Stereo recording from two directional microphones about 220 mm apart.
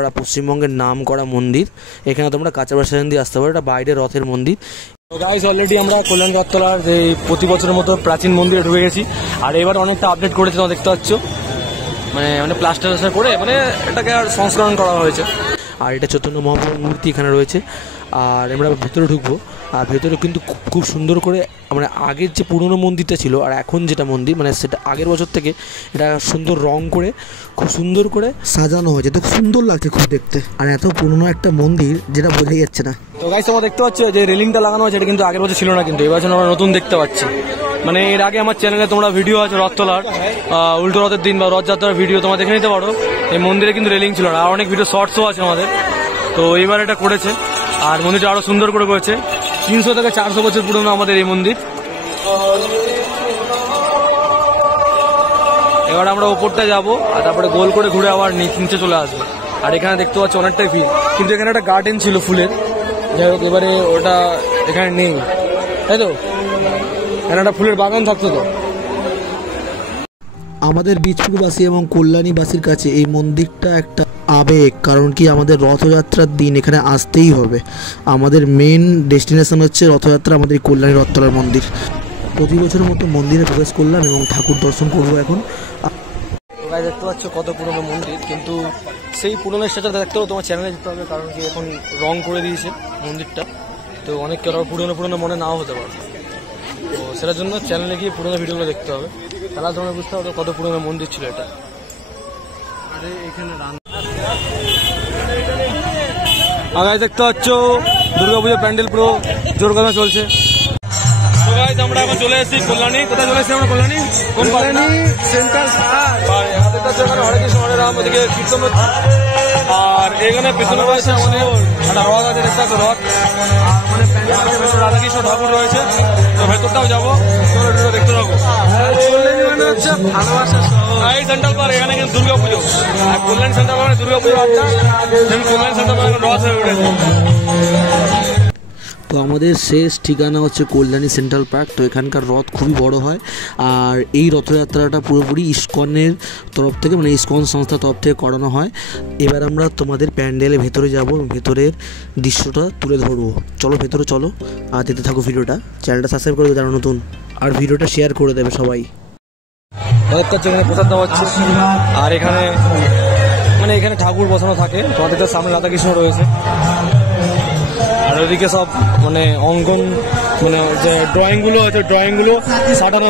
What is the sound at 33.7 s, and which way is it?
A man's voice, 15° left (ahead or behind).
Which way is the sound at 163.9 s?
50° left (ahead or behind).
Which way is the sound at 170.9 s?
40° left (ahead or behind).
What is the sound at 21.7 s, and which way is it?
Speech, 45° left (ahead or behind).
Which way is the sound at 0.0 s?
45° left (ahead or behind).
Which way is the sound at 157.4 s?
65° left (ahead or behind).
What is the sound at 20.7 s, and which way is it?
Speech, 40° left (ahead or behind).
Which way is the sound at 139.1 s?
45° left (ahead or behind).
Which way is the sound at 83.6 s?
50° left (ahead or behind).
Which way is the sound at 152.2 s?
50° left (ahead or behind).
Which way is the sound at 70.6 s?
50° left (ahead or behind).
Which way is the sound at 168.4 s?
10° left (ahead or behind).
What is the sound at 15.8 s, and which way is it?
Speech, 50° left (ahead or behind).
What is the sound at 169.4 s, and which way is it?
Speech, 30° left (ahead or behind).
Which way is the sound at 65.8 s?
20° right (ahead or behind).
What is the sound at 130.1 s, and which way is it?
Speech, 15° right (ahead or behind).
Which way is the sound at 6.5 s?
15° left (ahead or behind).